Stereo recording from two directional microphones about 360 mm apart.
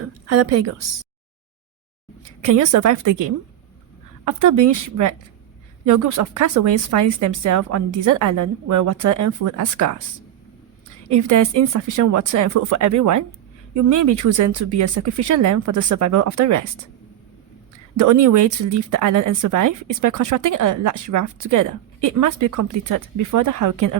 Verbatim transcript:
Hello Pagos. Can you survive the game? After being shipwrecked, your groups of castaways finds themselves on a desert island where water and food are scarce. If there is insufficient water and food for everyone, you may be chosen to be a sacrificial lamb for the survival of the rest. The only way to leave the island and survive is by constructing a large raft together. It must be completed before the hurricane arrives.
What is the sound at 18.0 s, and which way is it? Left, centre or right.
Speech, right.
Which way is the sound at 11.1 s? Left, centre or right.
Right.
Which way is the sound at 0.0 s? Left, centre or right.
Right.